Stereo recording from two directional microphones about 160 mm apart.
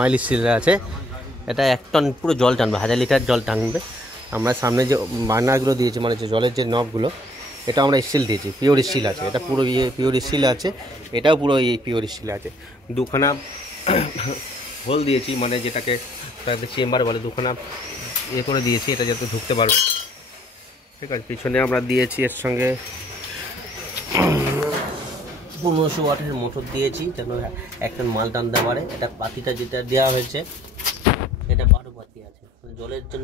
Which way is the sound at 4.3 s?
15° right (ahead or behind).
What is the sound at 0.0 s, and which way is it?
Speech, 10° right (ahead or behind).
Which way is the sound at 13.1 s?
20° left (ahead or behind).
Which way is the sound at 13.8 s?
40° left (ahead or behind).